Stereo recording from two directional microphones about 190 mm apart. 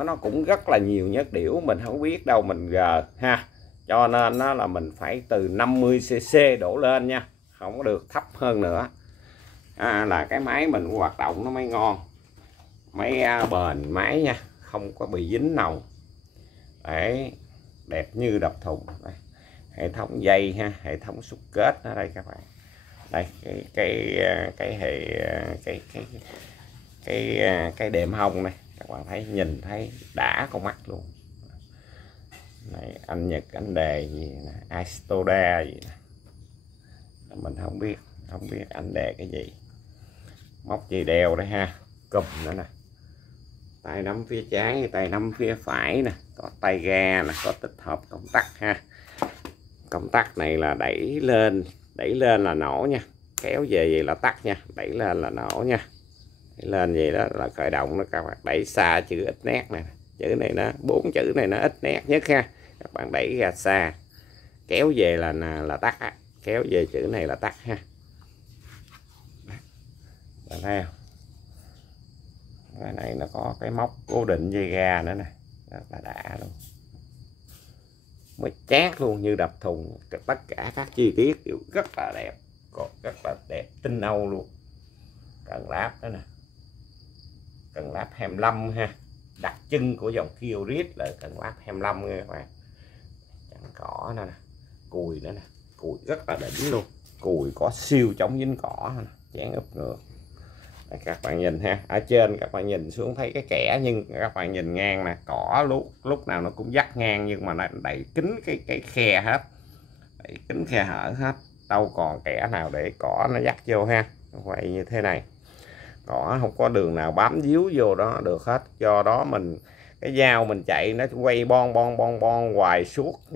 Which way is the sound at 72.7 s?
5° right (ahead or behind).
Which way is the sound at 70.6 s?
5° right (ahead or behind).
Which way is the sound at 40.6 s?
5° right (ahead or behind).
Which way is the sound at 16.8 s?
5° right (ahead or behind).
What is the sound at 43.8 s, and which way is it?
Speech, 15° right (ahead or behind).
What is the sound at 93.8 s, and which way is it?
Speech, 5° right (ahead or behind).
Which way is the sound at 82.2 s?
5° right (ahead or behind).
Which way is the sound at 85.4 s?
5° right (ahead or behind).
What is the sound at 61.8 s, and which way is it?
Speech, centre (ahead or behind).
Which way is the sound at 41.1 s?
5° right (ahead or behind).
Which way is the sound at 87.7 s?
5° right (ahead or behind).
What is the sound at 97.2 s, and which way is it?
Speech, 15° right (ahead or behind).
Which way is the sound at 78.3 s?
5° right (ahead or behind).